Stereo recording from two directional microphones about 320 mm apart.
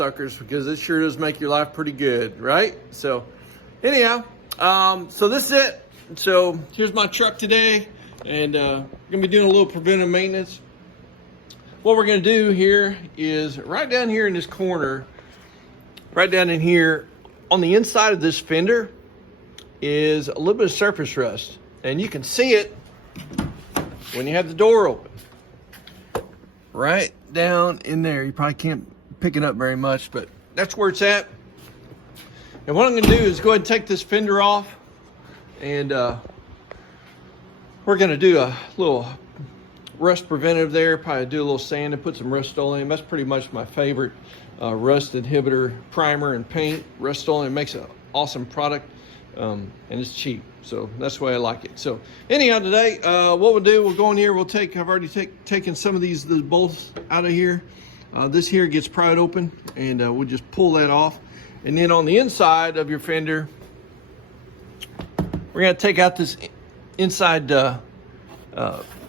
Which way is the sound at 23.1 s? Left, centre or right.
Left.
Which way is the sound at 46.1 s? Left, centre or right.
Left.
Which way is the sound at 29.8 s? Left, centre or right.
Centre.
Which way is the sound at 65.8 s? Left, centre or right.
Centre.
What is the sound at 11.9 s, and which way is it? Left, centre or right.
Speech, left.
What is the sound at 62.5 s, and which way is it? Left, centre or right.
Speech, centre.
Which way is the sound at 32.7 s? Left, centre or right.
Centre.